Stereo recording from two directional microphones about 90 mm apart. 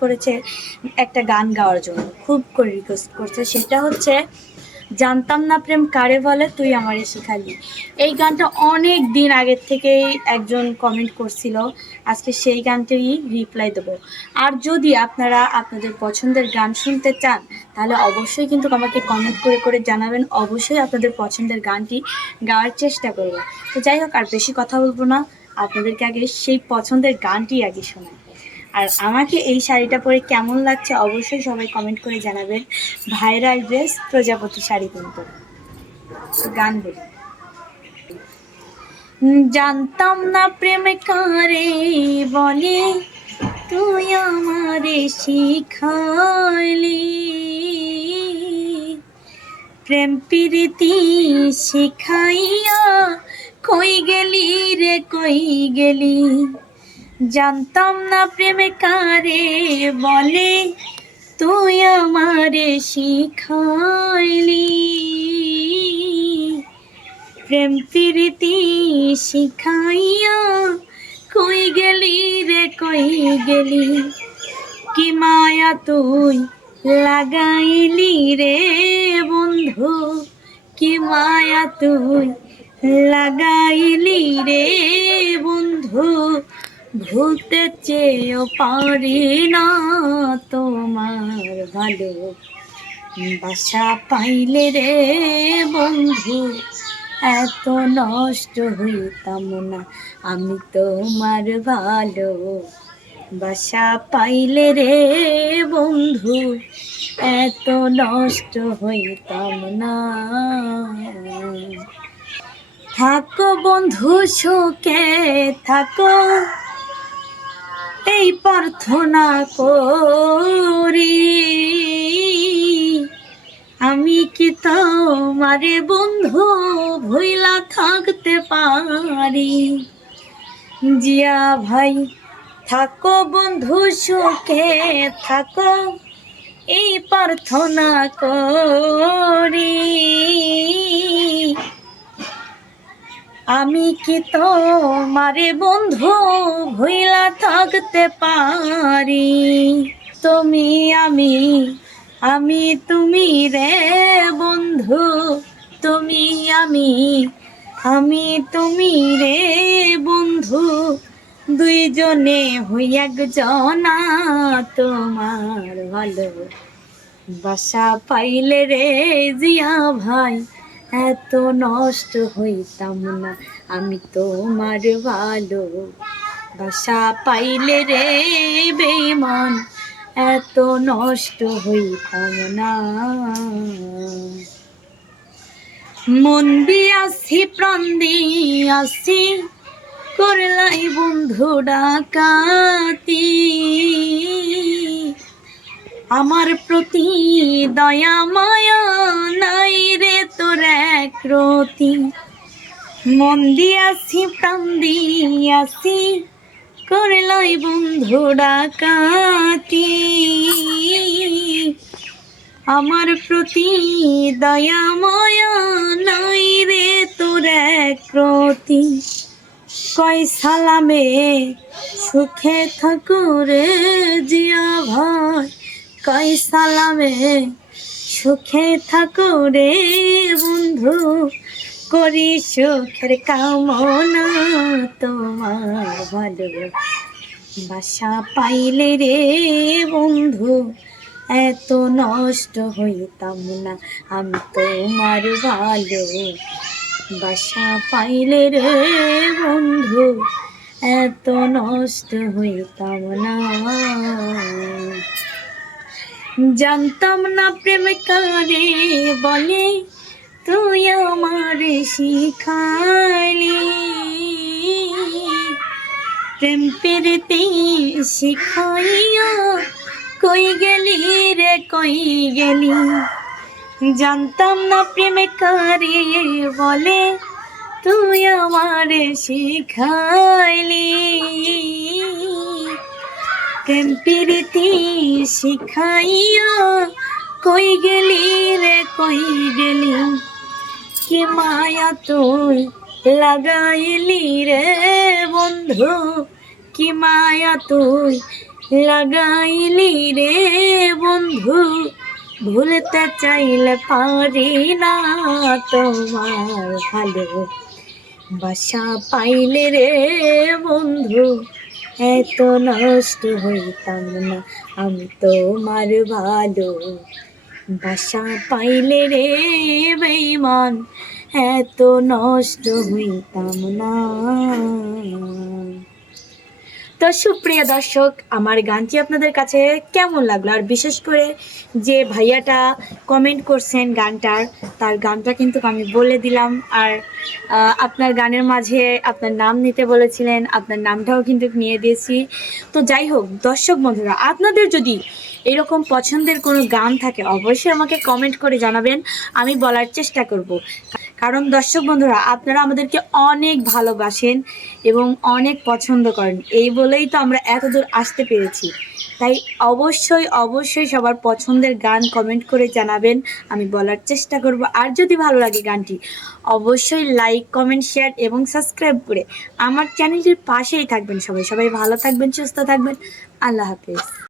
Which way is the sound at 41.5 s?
Centre (ahead or behind).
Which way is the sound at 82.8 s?
5° left (ahead or behind).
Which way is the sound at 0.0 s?
20° left (ahead or behind).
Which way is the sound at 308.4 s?
15° left (ahead or behind).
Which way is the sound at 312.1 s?
15° left (ahead or behind).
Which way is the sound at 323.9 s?
15° left (ahead or behind).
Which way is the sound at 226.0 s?
15° left (ahead or behind).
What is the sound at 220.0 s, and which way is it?
Music, 20° left (ahead or behind).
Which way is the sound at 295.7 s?
15° left (ahead or behind).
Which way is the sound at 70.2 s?
15° left (ahead or behind).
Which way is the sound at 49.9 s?
Centre (ahead or behind).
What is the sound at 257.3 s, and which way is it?
Child singing, 15° left (ahead or behind).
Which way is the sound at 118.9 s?
15° left (ahead or behind).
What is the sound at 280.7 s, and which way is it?
Music, 15° left (ahead or behind).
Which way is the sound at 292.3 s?
15° left (ahead or behind).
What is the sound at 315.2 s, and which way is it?
Female singing, 20° left (ahead or behind).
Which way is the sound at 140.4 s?
15° left (ahead or behind).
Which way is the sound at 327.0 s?
25° left (ahead or behind).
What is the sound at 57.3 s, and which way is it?
Female singing, 5° left (ahead or behind).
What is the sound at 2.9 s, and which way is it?
A woman's voice, 15° left (ahead or behind).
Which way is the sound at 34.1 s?
10° left (ahead or behind).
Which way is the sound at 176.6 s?
5° left (ahead or behind).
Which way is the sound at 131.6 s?
25° left (ahead or behind).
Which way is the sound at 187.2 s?
10° left (ahead or behind).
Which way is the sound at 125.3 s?
10° left (ahead or behind).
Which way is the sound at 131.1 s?
10° left (ahead or behind).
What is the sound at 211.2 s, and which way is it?
Female singing, 10° left (ahead or behind).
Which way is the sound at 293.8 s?
15° left (ahead or behind).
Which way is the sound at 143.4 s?
15° left (ahead or behind).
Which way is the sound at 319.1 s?
30° left (ahead or behind).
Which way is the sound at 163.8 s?
20° left (ahead or behind).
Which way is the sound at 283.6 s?
10° left (ahead or behind).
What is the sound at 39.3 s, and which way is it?
Child singing, centre (ahead or behind).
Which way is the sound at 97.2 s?
20° left (ahead or behind).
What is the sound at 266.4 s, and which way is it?
Child singing, 10° left (ahead or behind).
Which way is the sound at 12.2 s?
10° left (ahead or behind).